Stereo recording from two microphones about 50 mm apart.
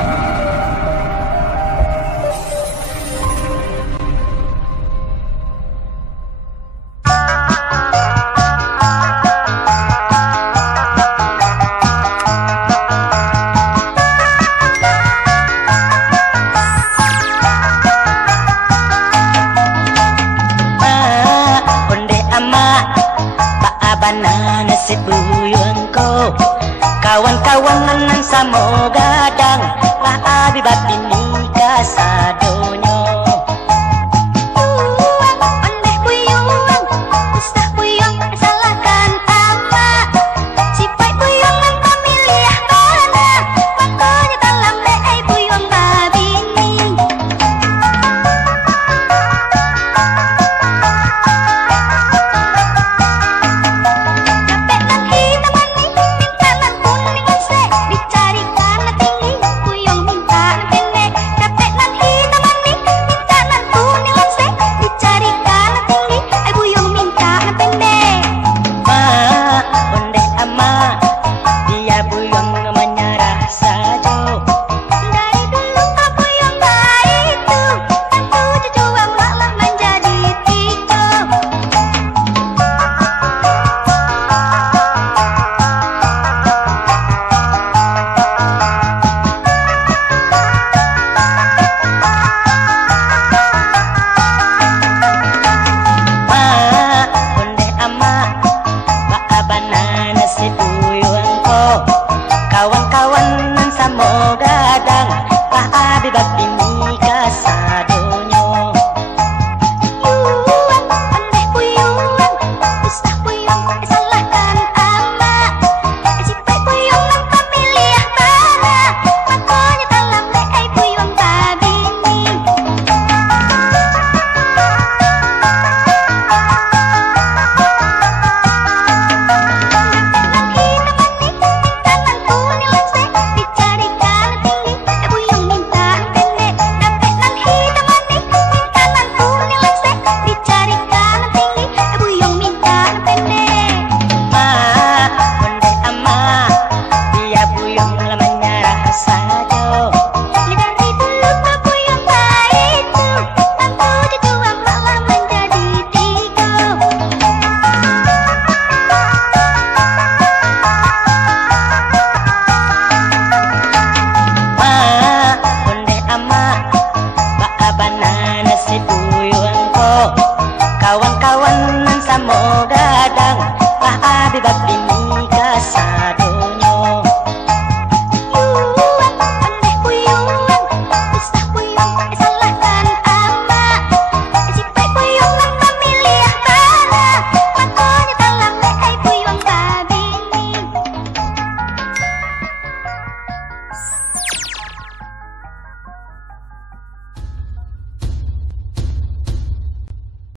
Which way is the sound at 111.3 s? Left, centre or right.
Left.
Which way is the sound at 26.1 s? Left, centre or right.
Left.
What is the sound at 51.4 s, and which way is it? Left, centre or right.
Music, left.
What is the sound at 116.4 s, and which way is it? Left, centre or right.
Music, left.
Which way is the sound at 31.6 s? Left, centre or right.
Left.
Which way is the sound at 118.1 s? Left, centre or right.
Left.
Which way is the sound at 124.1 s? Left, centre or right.
Left.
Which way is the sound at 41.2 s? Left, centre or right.
Left.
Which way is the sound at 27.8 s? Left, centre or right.
Left.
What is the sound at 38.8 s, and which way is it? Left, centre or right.
Music, left.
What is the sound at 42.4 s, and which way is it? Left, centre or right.
Music, left.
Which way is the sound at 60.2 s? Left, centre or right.
Left.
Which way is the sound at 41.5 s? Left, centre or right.
Left.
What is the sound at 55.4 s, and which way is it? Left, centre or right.
Music, left.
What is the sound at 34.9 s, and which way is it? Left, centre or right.
Music, left.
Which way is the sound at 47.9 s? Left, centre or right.
Left.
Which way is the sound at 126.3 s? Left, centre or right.
Left.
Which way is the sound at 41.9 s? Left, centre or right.
Left.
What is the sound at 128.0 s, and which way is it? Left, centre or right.
Music, left.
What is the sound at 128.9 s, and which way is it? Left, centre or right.
Music, left.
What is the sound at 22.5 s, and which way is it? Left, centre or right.
Music, left.